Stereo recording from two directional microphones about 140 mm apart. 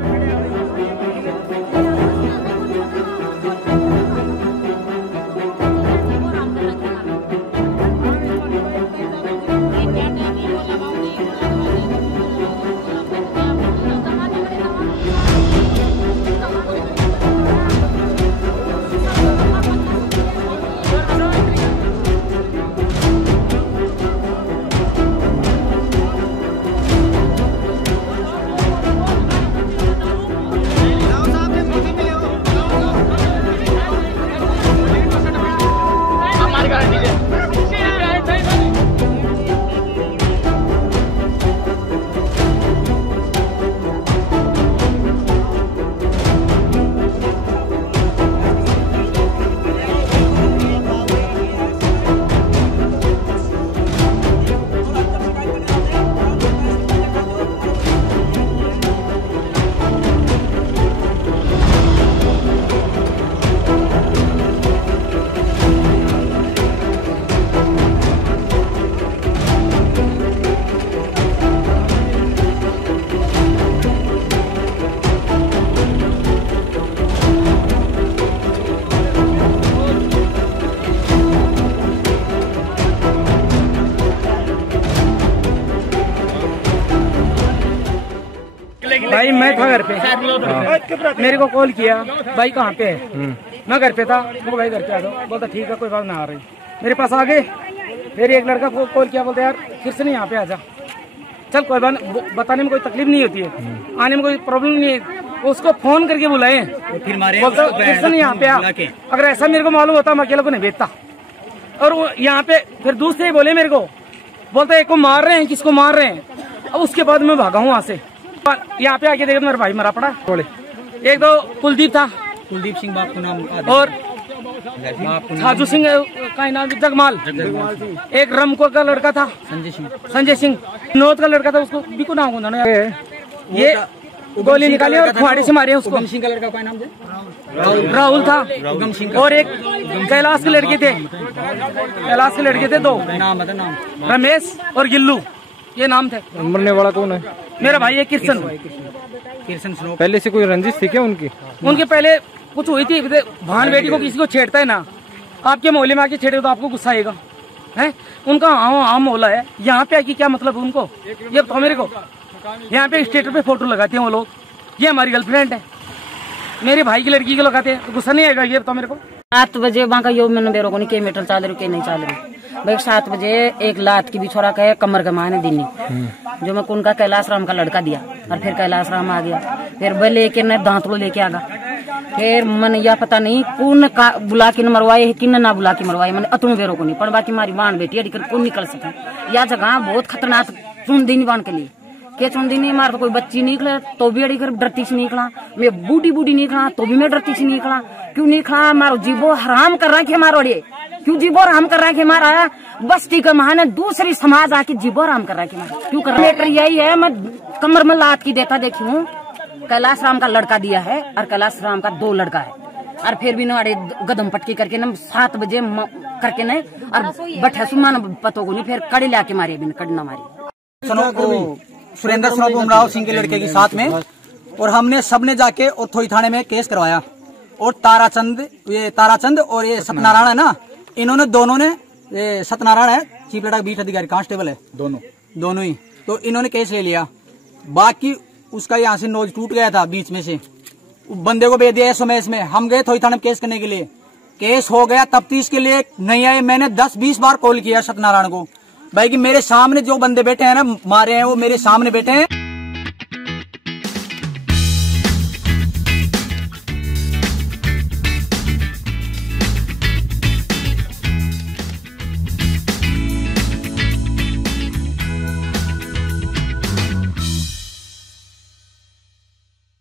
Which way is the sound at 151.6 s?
25° left (ahead or behind).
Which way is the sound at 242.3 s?
35° left (ahead or behind).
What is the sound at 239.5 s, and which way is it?
Speech, 40° left (ahead or behind).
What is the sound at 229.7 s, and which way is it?
Speech, 40° left (ahead or behind).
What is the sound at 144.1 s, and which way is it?
Speech, 15° left (ahead or behind).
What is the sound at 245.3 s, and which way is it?
Speech, 35° left (ahead or behind).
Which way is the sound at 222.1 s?
30° left (ahead or behind).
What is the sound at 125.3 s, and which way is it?
A man's voice, 25° left (ahead or behind).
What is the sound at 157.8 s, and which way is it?
A man's voice, 25° left (ahead or behind).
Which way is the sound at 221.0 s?
25° right (ahead or behind).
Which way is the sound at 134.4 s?
20° left (ahead or behind).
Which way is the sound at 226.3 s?
45° left (ahead or behind).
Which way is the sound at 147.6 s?
10° left (ahead or behind).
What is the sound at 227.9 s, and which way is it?
Speech, 20° left (ahead or behind).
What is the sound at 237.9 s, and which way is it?
A man's voice, 20° left (ahead or behind).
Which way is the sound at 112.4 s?
15° left (ahead or behind).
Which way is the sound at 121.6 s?
30° left (ahead or behind).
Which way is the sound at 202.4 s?
15° left (ahead or behind).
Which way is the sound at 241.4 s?
20° left (ahead or behind).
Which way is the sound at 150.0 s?
30° left (ahead or behind).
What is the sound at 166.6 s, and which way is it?
Speech, 25° left (ahead or behind).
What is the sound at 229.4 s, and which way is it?
Speech, 20° left (ahead or behind).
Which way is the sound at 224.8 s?
15° left (ahead or behind).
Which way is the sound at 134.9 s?
20° left (ahead or behind).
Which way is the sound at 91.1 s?
15° left (ahead or behind).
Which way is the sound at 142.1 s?
15° left (ahead or behind).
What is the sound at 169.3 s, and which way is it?
A man's voice, 15° left (ahead or behind).